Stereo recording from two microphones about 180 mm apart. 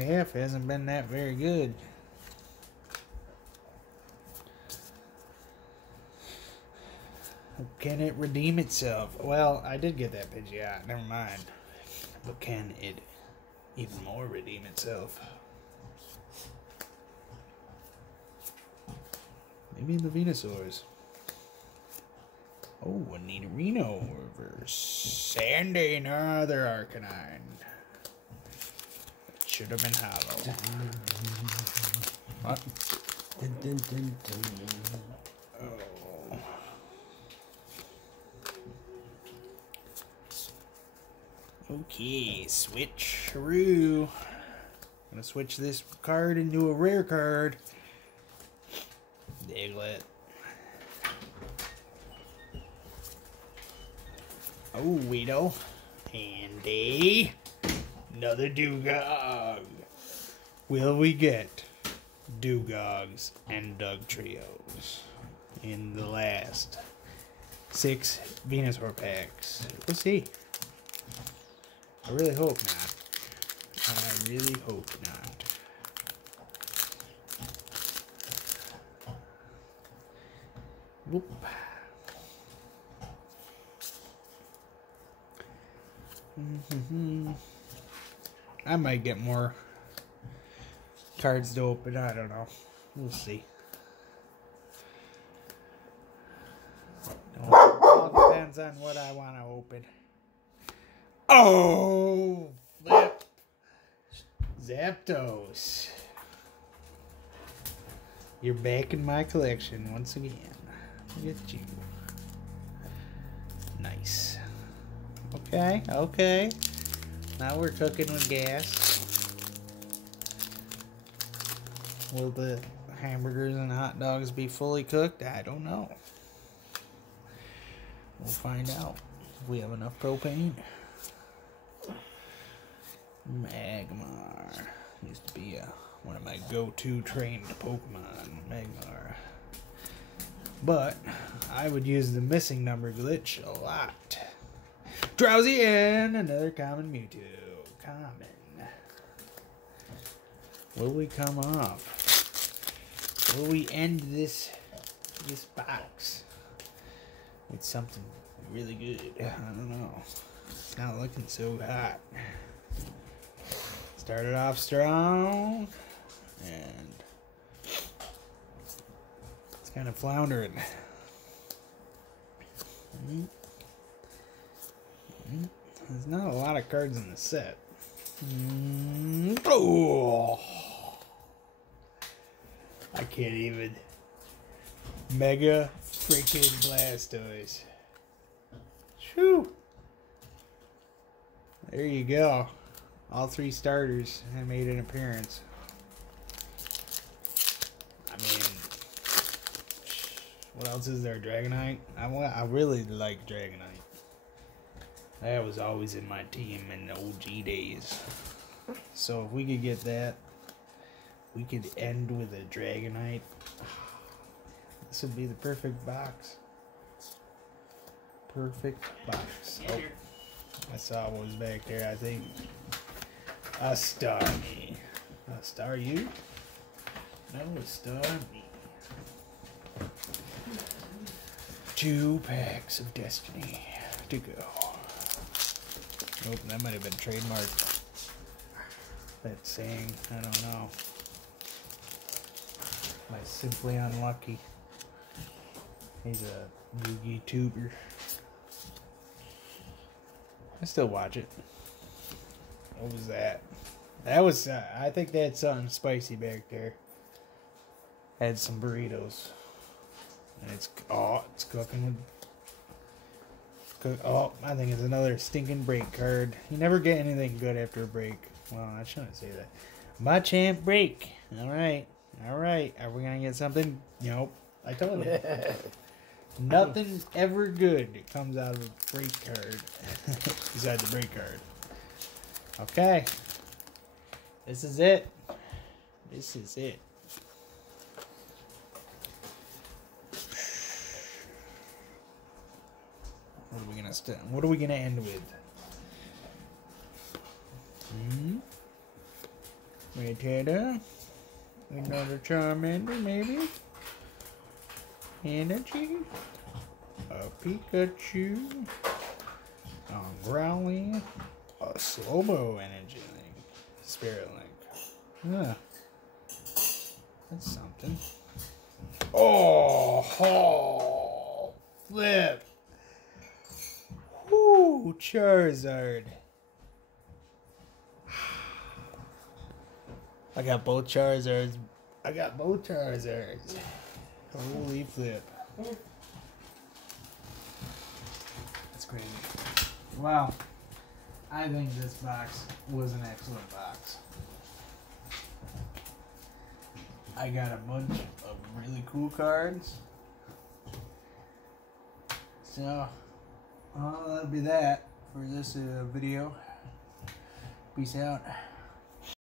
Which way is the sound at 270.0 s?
40° left (ahead or behind).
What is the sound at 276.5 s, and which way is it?
Speech, 55° left (ahead or behind).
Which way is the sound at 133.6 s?
35° left (ahead or behind).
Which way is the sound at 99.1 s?
40° left (ahead or behind).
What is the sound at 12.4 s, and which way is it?
Speech, 35° left (ahead or behind).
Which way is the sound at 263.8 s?
50° left (ahead or behind).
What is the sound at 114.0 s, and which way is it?
Music, 40° left (ahead or behind).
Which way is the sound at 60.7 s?
40° left (ahead or behind).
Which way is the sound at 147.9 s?
50° left (ahead or behind).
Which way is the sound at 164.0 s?
40° left (ahead or behind).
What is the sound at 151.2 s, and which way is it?
Speech, 65° left (ahead or behind).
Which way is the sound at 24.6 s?
35° left (ahead or behind).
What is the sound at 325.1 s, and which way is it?
Speech, 60° left (ahead or behind).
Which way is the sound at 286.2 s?
35° left (ahead or behind).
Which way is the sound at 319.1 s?
50° left (ahead or behind).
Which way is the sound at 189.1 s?
35° left (ahead or behind).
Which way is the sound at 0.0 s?
40° left (ahead or behind).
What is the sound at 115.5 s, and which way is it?
Speech, 35° left (ahead or behind).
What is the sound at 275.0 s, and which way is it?
Speech, 25° right (ahead or behind).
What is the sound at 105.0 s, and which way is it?
Speech, 40° left (ahead or behind).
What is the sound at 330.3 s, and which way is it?
A man's voice, 40° left (ahead or behind).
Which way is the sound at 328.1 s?
60° left (ahead or behind).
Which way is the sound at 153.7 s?
45° left (ahead or behind).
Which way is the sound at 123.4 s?
35° left (ahead or behind).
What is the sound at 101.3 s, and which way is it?
Speech, 35° left (ahead or behind).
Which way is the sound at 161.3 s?
45° left (ahead or behind).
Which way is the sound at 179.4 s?
40° left (ahead or behind).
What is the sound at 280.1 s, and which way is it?
Speech, 70° left (ahead or behind).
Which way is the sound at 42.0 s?
35° left (ahead or behind).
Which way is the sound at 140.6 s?
40° left (ahead or behind).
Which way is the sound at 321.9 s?
55° left (ahead or behind).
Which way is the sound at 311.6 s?
40° left (ahead or behind).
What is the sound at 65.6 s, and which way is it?
Speech, 35° left (ahead or behind).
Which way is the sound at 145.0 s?
40° left (ahead or behind).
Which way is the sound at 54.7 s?
35° left (ahead or behind).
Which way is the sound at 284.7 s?
55° left (ahead or behind).